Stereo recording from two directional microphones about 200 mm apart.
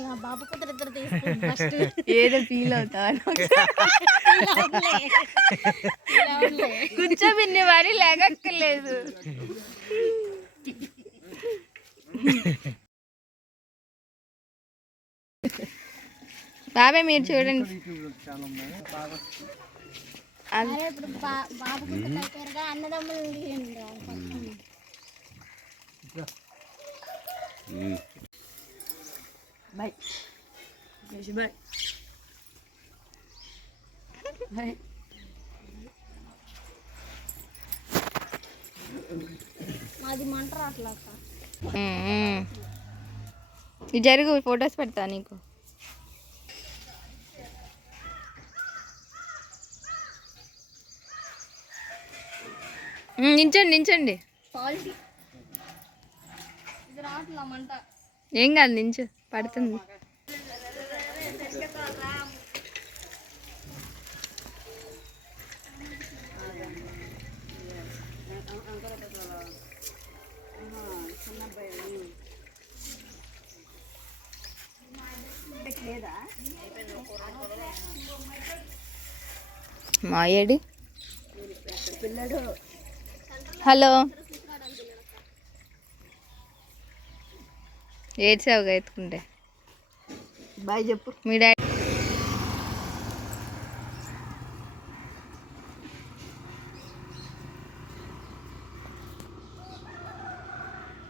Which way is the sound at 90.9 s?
Centre (ahead or behind).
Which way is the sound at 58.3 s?
Centre (ahead or behind).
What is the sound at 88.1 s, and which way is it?
Speech, 5° right (ahead or behind).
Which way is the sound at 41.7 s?
Centre (ahead or behind).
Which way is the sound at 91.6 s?
35° right (ahead or behind).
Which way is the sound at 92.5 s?
25° right (ahead or behind).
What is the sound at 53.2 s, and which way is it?
A woman's voice, centre (ahead or behind).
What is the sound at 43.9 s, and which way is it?
A woman's voice, centre (ahead or behind).